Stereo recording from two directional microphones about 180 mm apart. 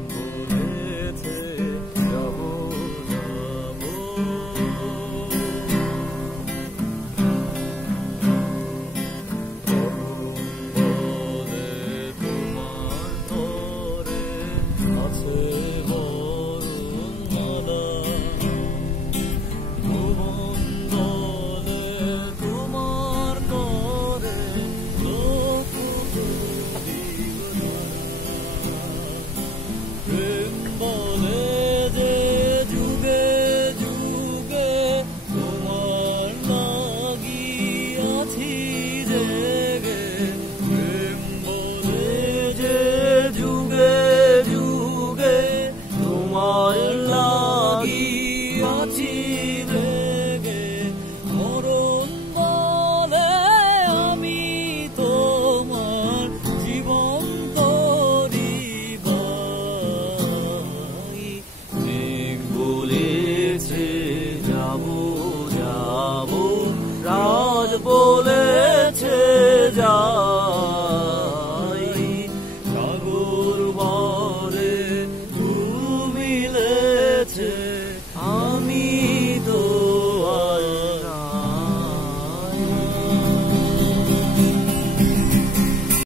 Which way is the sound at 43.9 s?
5° left (ahead or behind).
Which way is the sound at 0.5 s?
10° left (ahead or behind).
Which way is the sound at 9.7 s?
10° left (ahead or behind).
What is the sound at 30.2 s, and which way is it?
Music, 50° right (ahead or behind).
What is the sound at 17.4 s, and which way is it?
Music, 40° left (ahead or behind).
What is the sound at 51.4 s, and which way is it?
Music, 45° right (ahead or behind).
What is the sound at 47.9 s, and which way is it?
Music, 60° right (ahead or behind).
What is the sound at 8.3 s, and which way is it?
Music, centre (ahead or behind).